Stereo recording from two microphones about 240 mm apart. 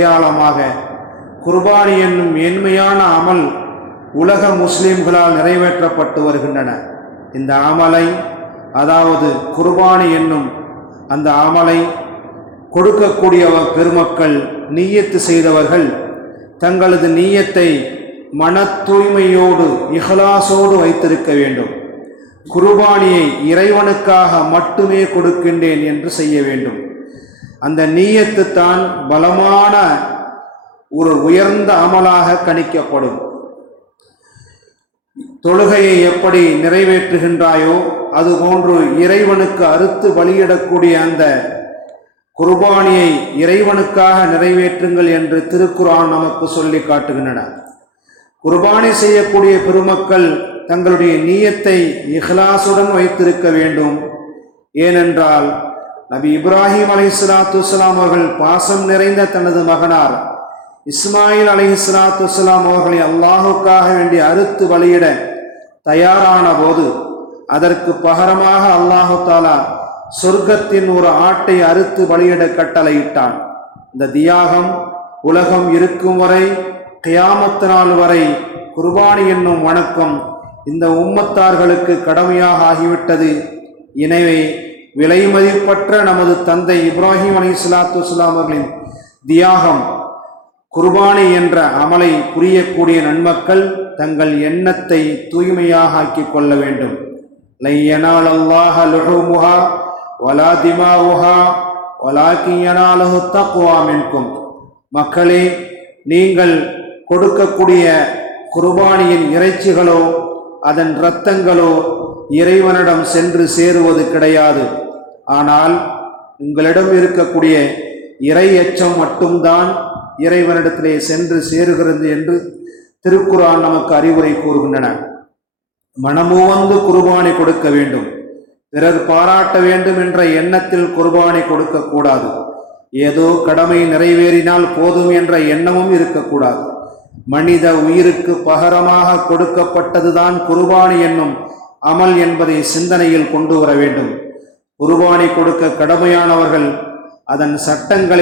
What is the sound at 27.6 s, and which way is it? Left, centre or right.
A man's voice, left.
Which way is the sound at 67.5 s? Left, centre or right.
Left.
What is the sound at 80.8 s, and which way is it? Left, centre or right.
A man's voice, left.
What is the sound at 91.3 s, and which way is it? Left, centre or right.
A man's voice, left.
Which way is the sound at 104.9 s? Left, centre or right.
Left.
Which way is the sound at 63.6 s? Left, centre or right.
Left.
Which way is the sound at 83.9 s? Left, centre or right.
Left.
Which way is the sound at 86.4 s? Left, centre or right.
Left.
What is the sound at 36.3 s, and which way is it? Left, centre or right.
A man's voice, left.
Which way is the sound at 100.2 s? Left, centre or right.
Left.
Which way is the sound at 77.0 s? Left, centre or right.
Left.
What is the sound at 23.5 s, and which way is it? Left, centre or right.
A man's voice, left.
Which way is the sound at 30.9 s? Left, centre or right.
Left.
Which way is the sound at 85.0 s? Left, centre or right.
Left.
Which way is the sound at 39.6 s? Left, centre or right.
Left.